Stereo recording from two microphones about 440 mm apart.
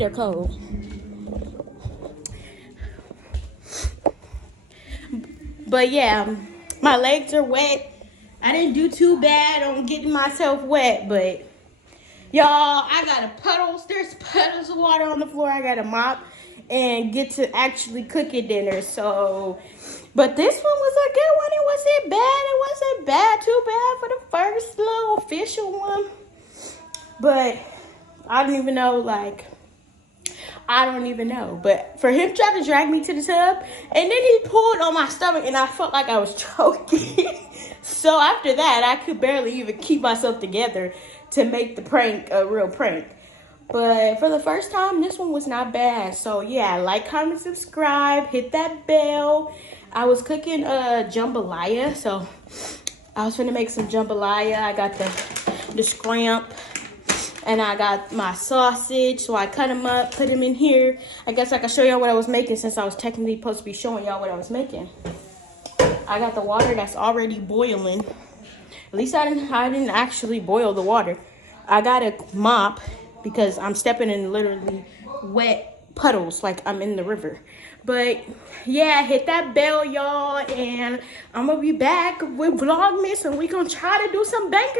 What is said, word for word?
They're cold. But yeah, my legs are wet. I didn't do too bad on getting myself wet, but y'all, I got a puddles. There's puddles of water on the floor. I got to mop and get to actually cooking dinner. So, but this one was a good one. It wasn't bad. It wasn't bad. Too bad for the first little official one. But I don't even know, like, I don't even know. But for him trying to drag me to the tub, and then he pulled on my stomach, and I felt like I was choking. So after that, I could barely even keep myself together to make the prank a real prank. But for the first time, this one was not bad. So yeah, like, comment, subscribe, hit that bell. I was cooking uh, jambalaya, so I was gonna make some jambalaya. I got the, the scramp, and I got my sausage, so I cut them up, put them in here. I guess I can show y'all what I was making since I was technically supposed to be showing y'all what I was making. I got the water that's already boiling. At least I didn't, I didn't actually boil the water. I got a mop because I'm stepping in literally wet puddles like I'm in the river. But yeah, hit that bell, y'all, and I'm gonna be back with Vlogmas, and we gonna try to do some bangers.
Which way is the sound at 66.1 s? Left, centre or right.
Centre.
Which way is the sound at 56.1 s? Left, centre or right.
Centre.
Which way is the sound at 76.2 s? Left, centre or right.
Centre.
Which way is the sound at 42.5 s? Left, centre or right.
Centre.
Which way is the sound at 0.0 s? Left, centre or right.
Centre.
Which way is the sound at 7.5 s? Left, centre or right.
Centre.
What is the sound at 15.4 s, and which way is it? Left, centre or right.
A woman's voice, centre.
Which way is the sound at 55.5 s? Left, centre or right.
Centre.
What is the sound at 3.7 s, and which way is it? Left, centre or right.
Sniff, centre.